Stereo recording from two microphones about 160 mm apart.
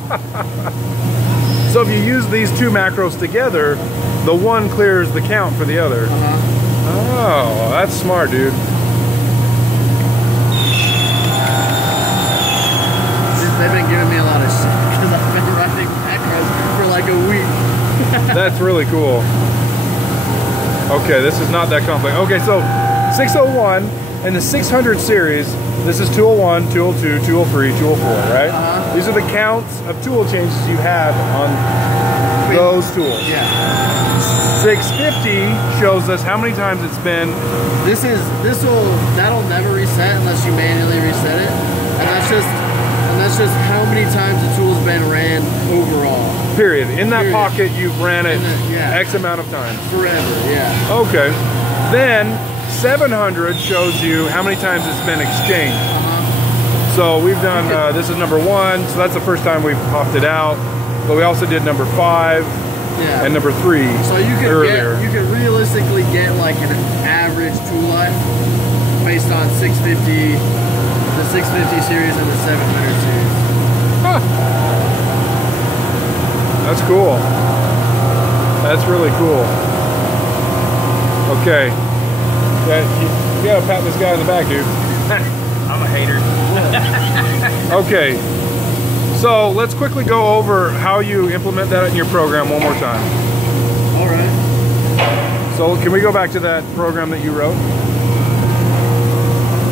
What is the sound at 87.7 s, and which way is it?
Speech, 5° right (ahead or behind).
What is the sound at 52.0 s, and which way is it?
Speech, 5° left (ahead or behind).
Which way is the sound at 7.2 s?
Centre (ahead or behind).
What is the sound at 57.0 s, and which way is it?
Speech, 10° left (ahead or behind).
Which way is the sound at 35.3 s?
15° left (ahead or behind).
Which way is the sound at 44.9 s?
85° left.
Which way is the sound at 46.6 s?
10° left (ahead or behind).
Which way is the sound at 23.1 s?
15° left (ahead or behind).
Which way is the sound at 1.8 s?
15° left (ahead or behind).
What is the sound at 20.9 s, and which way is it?
Speech, centre (ahead or behind).